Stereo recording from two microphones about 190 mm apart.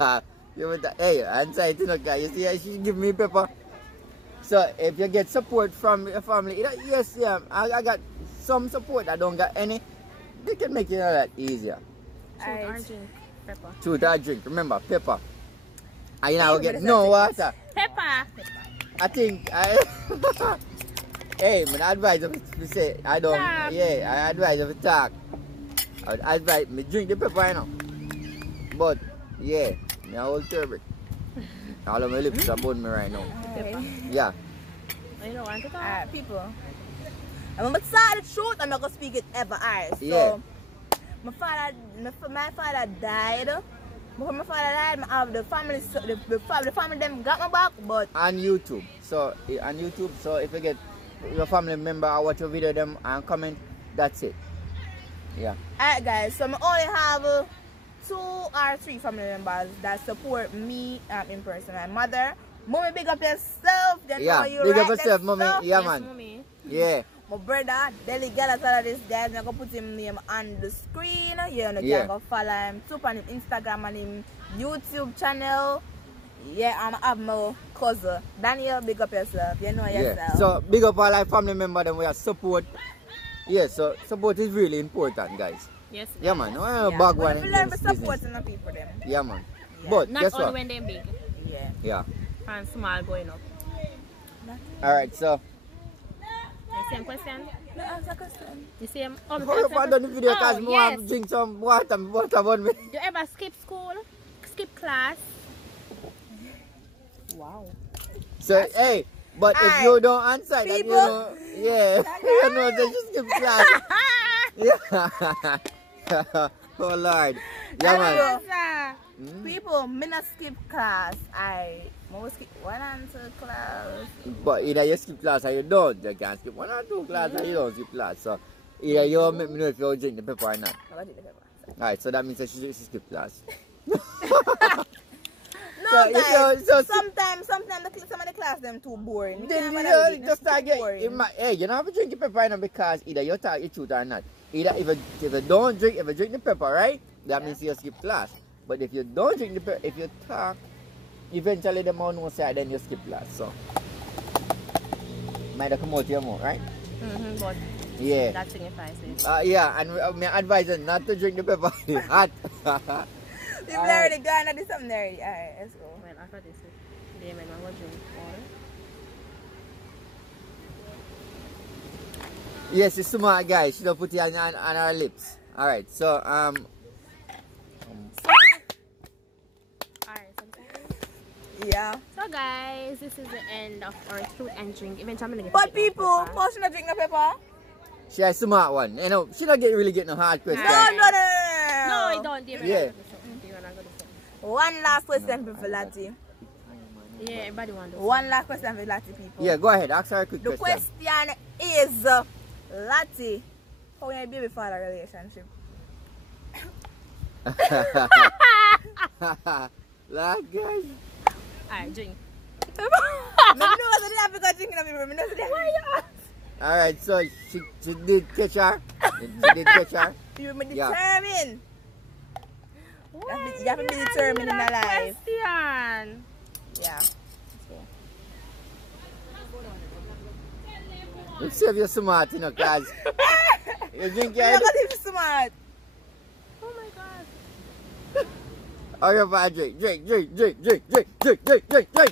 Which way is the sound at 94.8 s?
20° right (ahead or behind).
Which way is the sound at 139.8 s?
20° right (ahead or behind).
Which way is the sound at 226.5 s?
20° left (ahead or behind).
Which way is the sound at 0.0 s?
25° right (ahead or behind).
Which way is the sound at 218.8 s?
Centre (ahead or behind).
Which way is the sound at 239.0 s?
20° right (ahead or behind).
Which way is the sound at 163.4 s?
10° left (ahead or behind).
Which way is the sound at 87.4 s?
15° left (ahead or behind).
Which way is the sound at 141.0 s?
25° right (ahead or behind).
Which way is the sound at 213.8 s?
20° left (ahead or behind).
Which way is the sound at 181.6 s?
15° left (ahead or behind).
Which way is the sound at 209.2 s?
25° right (ahead or behind).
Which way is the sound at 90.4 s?
Centre (ahead or behind).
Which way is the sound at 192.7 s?
25° right (ahead or behind).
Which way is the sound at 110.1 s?
20° right (ahead or behind).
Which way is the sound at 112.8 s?
20° right (ahead or behind).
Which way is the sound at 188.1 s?
20° right (ahead or behind).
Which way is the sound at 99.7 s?
20° right (ahead or behind).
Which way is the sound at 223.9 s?
Centre (ahead or behind).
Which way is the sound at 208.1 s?
Centre (ahead or behind).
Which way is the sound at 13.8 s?
20° right (ahead or behind).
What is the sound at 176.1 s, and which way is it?
Speech, 25° right (ahead or behind).